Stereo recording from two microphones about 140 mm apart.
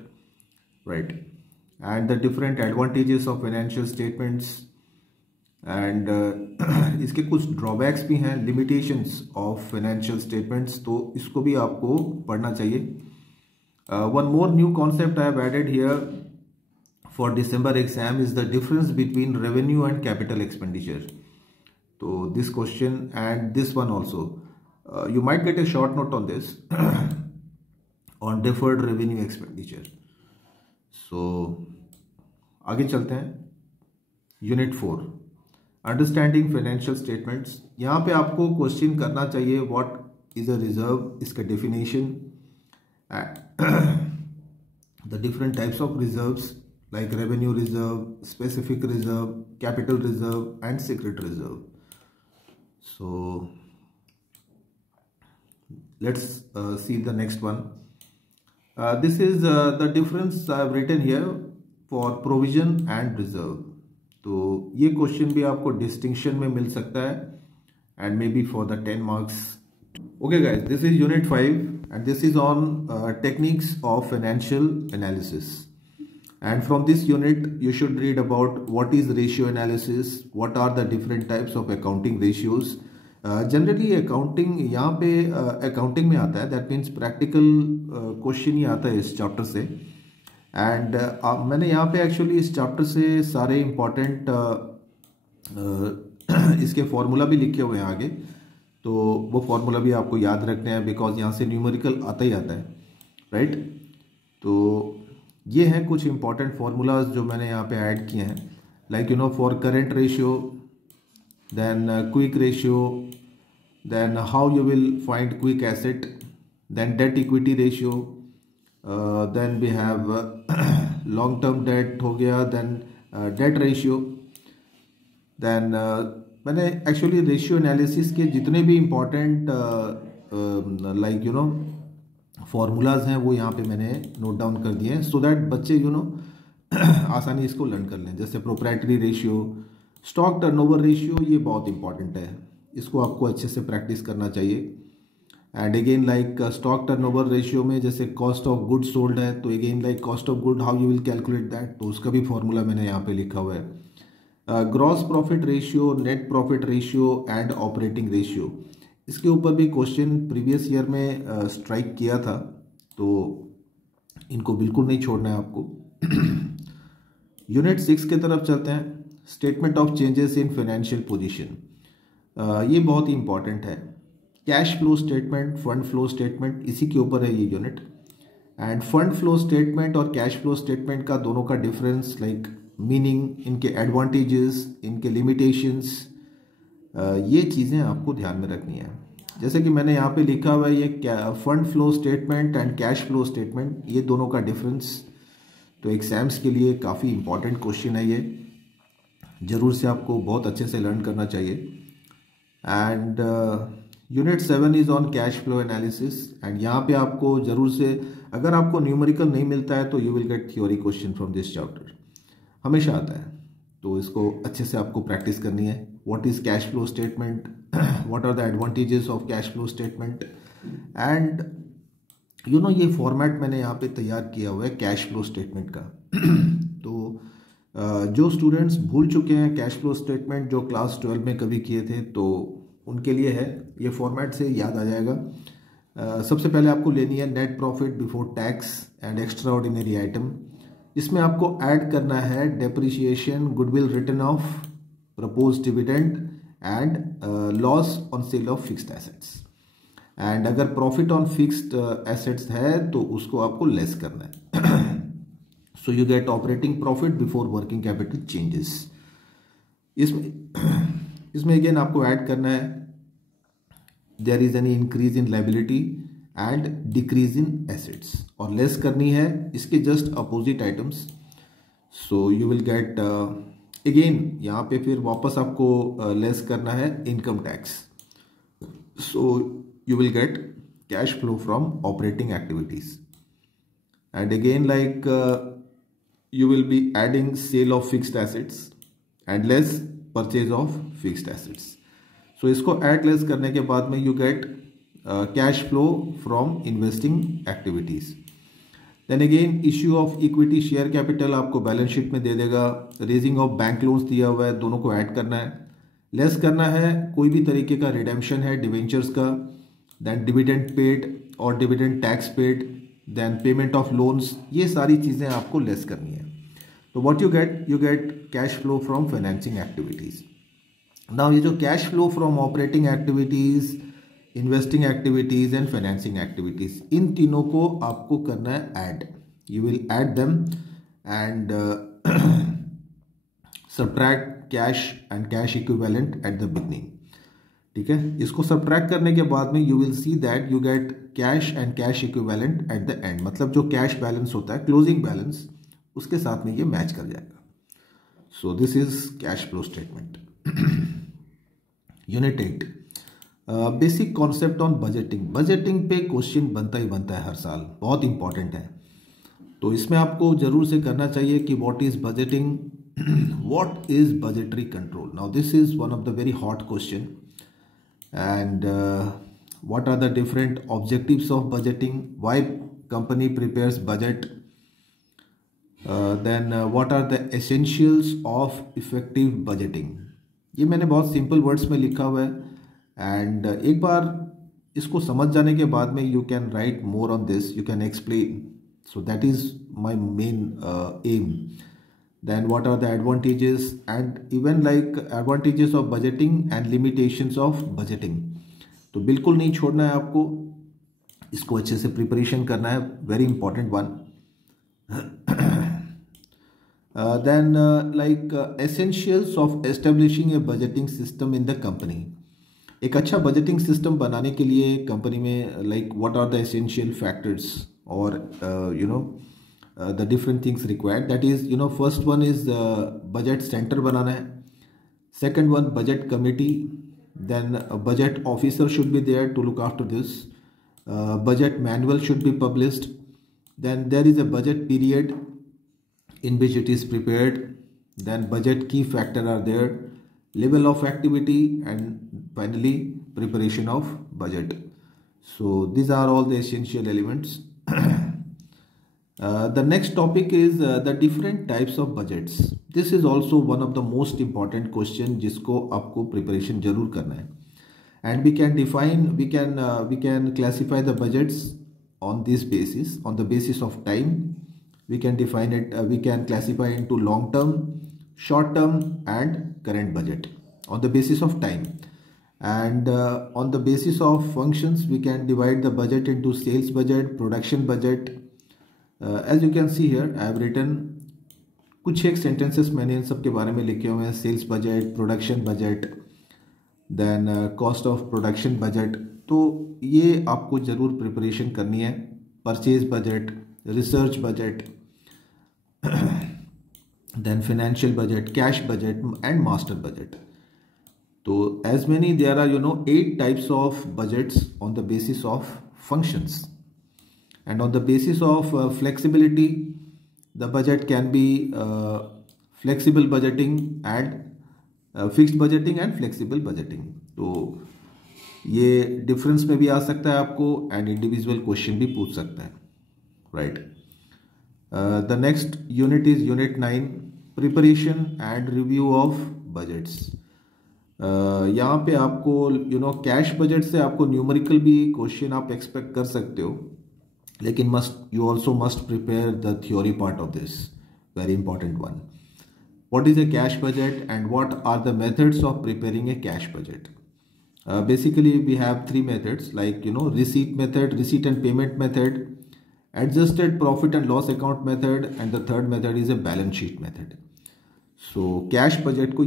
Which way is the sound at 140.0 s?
40° left (ahead or behind).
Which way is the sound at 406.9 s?
35° left (ahead or behind).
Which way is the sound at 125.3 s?
25° left (ahead or behind).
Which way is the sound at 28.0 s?
20° left (ahead or behind).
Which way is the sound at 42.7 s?
20° left (ahead or behind).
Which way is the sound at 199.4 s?
25° left (ahead or behind).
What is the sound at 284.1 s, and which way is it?
A man's voice, 30° left (ahead or behind).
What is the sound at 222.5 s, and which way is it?
A man's voice, 30° left (ahead or behind).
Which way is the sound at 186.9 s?
35° left (ahead or behind).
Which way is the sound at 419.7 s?
35° left (ahead or behind).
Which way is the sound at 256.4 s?
35° left (ahead or behind).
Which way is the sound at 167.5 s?
30° left (ahead or behind).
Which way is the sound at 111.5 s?
35° left (ahead or behind).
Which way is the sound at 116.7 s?
35° left (ahead or behind).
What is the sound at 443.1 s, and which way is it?
A man's voice, 30° left (ahead or behind).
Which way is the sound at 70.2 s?
10° left (ahead or behind).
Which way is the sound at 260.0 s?
40° left (ahead or behind).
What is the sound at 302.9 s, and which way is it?
A man's voice, 35° left (ahead or behind).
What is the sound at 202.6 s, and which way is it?
A man's voice, 25° left (ahead or behind).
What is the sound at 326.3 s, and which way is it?
Speech, 30° left (ahead or behind).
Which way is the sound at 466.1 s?
35° left (ahead or behind).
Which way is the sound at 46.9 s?
20° left (ahead or behind).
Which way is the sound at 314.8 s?
20° left (ahead or behind).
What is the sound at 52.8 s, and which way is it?
Speech, 5° left (ahead or behind).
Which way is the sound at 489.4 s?
25° left (ahead or behind).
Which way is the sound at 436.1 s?
30° left (ahead or behind).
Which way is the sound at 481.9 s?
35° left (ahead or behind).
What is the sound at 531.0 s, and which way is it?
Speech, 35° left (ahead or behind).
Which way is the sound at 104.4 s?
30° left (ahead or behind).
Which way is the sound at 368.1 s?
35° left (ahead or behind).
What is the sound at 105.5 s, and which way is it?
A man's voice, 25° left (ahead or behind).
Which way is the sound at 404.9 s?
35° left (ahead or behind).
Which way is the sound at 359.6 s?
40° left (ahead or behind).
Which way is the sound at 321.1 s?
30° left (ahead or behind).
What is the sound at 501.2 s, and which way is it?
Speech, 40° left (ahead or behind).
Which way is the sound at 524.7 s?
30° left (ahead or behind).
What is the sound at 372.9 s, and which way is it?
A man's voice, 25° left (ahead or behind).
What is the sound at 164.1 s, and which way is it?
Speech, 35° left (ahead or behind).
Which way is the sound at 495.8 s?
40° left (ahead or behind).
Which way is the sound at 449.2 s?
35° left (ahead or behind).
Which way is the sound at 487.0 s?
35° left (ahead or behind).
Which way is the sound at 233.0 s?
15° left (ahead or behind).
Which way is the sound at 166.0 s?
35° left (ahead or behind).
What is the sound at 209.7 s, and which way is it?
A man's voice, 30° left (ahead or behind).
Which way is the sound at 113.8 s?
35° left (ahead or behind).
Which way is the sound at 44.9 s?
20° left (ahead or behind).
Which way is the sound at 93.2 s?
30° left (ahead or behind).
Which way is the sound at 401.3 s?
35° left (ahead or behind).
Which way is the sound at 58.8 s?
15° left (ahead or behind).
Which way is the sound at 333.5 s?
35° left (ahead or behind).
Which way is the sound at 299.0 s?
35° left (ahead or behind).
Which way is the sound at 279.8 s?
35° left (ahead or behind).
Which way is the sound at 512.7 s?
35° left (ahead or behind).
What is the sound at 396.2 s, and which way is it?
Speech, 35° left (ahead or behind).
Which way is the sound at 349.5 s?
30° left (ahead or behind).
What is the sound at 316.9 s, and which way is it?
A man's voice, 25° left (ahead or behind).